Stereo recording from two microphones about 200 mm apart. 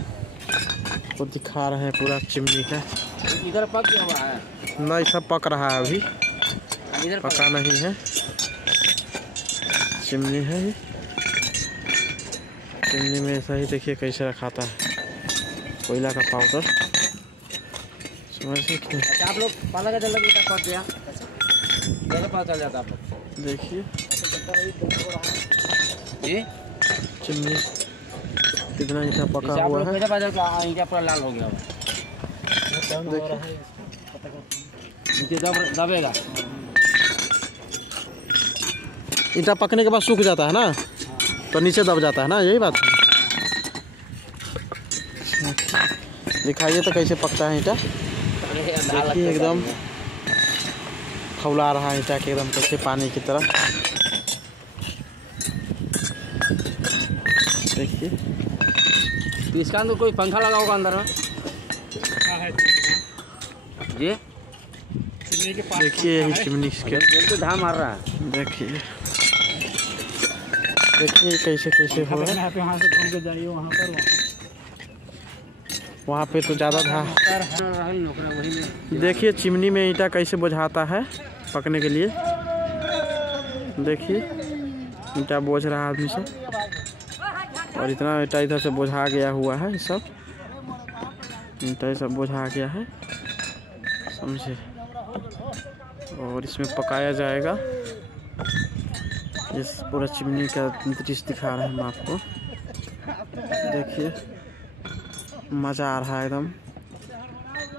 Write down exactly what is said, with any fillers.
को दिखा रहे हैं पूरा चिमनी है। इधर पक गया हुआ है? नहीं, सब पक रहा है अभी, इधर पका नहीं है। चिमनी है, चिमनी में ऐसा ही देखिए कैसे रखाता है कोयला का पाउडर, समझ सकते हैं। अच्छा, आप लोग पाला का जल लगा पक गया, कैसे पता चल जाता आप लोग? देखिए ये चिमनी कितना ईटा पका हुआ है, ईटा पूरा लाल हो गया हुआ। दबेगा, ईटा पकने के बाद सूख जाता है ना, तो नीचे दब जाता है ना, यही बात है। दिखाइए तो कैसे पकता है ईटा, देखिए एकदम खौला रहा है ईटा के एकदम कैसे पानी की तरह। देखिए इसका अंदर कोई पंखा लगा होगा अंदर में ये, देखिए यही चिमनी के धाम मार रहा है। देखिए देखिए कैसे कैसे हो रहा है। वहाँ से घूम के जाइए, वहाँ पर वहाँ पे तो ज़्यादा था। देखिए चिमनी में ईटा कैसे बुझाता है पकने के लिए। देखिए ईटा बोझ रहा है आदमी से, और इतना ईटा इधर से बुझा गया हुआ है, सब ईटा सब बुझा गया है, समझे। और इसमें पकाया जाएगा। इस पूरा चिमनी का दृश्य दिखा रहे हैं हम आपको। देखिए मज़ा आ रहा है एकदम।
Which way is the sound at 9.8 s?
10° right (ahead or behind).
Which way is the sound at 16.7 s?
5° right (ahead or behind).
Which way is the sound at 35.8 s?
40° left (ahead or behind).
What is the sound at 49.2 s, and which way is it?
Speech, centre (ahead or behind).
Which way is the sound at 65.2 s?
50° right (ahead or behind).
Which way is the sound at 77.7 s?
60° right (ahead or behind).